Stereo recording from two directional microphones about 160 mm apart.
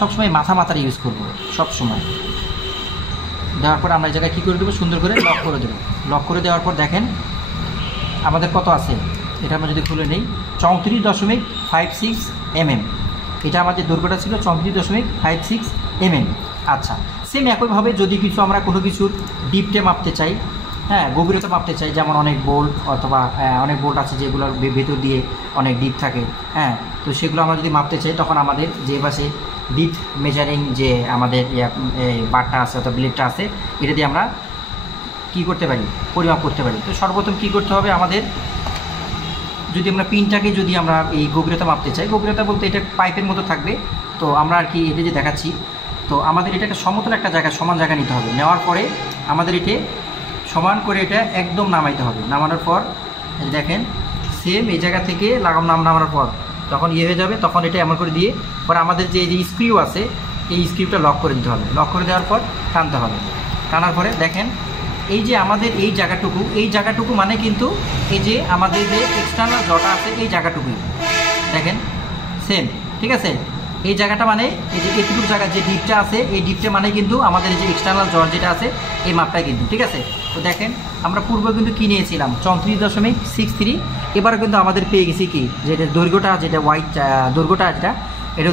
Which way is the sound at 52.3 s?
5° left (ahead or behind).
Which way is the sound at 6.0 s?
30° right (ahead or behind).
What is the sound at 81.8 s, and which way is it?
Speech, 5° right (ahead or behind).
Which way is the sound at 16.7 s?
25° right (ahead or behind).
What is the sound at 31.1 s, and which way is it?
A man's voice, centre (ahead or behind).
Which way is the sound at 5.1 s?
5° left (ahead or behind).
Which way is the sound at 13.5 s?
20° right (ahead or behind).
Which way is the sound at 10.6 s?
25° right (ahead or behind).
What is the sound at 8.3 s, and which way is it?
Speech, 25° right (ahead or behind).